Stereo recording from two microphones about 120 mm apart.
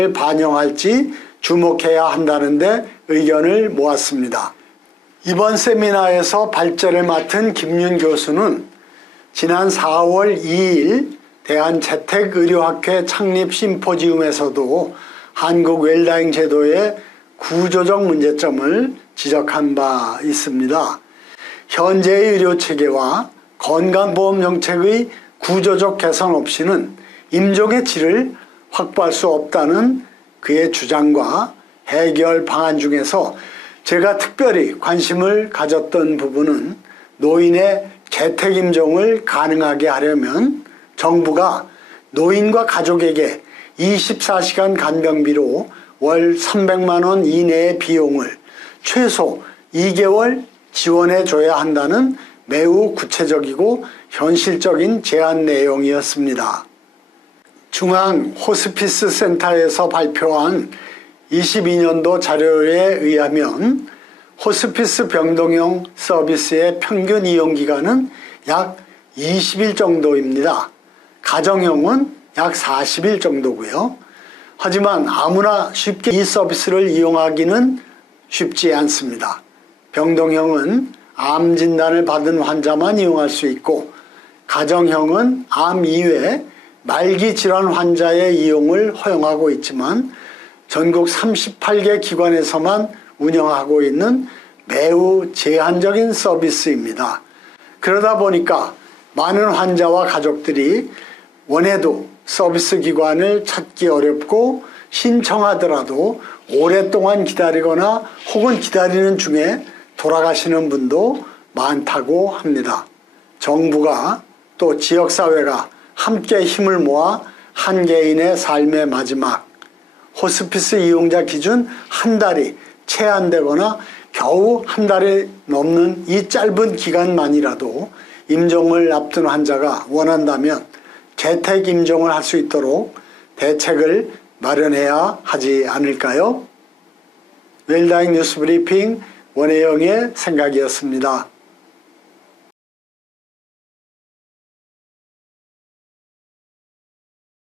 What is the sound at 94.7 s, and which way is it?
A man's voice, 45° right (ahead or behind).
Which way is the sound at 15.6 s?
30° right (ahead or behind).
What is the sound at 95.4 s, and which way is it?
A man's voice, 45° right (ahead or behind).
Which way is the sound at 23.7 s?
40° right (ahead or behind).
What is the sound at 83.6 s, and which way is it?
Speech, 20° right (ahead or behind).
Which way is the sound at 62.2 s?
45° right (ahead or behind).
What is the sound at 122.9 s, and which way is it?
Speech, 50° right (ahead or behind).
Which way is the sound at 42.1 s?
45° right (ahead or behind).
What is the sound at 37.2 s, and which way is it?
Speech, 40° right (ahead or behind).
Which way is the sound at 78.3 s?
50° right (ahead or behind).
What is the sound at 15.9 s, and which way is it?
Speech, 45° right (ahead or behind).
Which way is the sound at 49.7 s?
45° right (ahead or behind).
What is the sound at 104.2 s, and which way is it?
Speech, 20° right (ahead or behind).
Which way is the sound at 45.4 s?
20° right (ahead or behind).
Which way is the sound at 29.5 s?
35° right (ahead or behind).